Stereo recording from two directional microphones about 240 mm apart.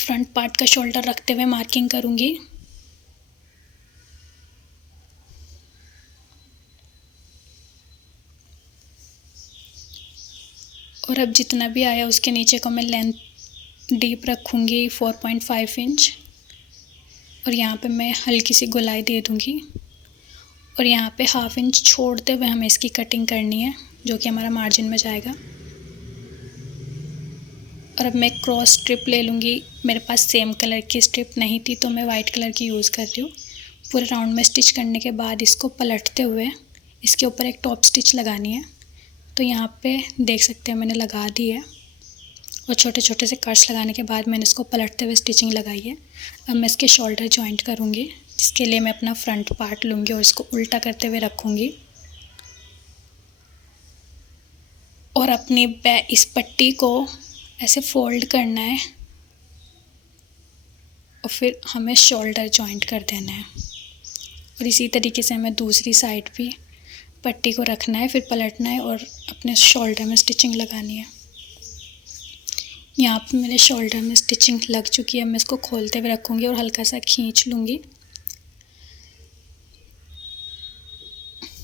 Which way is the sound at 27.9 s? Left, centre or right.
Left.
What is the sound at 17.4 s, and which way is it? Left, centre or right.
Speech, left.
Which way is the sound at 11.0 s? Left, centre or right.
Left.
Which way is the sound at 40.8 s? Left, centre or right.
Left.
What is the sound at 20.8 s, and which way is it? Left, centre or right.
A woman's voice, left.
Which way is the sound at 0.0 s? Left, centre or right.
Left.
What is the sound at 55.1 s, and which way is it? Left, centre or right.
Speech, left.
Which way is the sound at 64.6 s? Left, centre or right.
Left.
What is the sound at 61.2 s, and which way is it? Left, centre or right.
A woman's voice, left.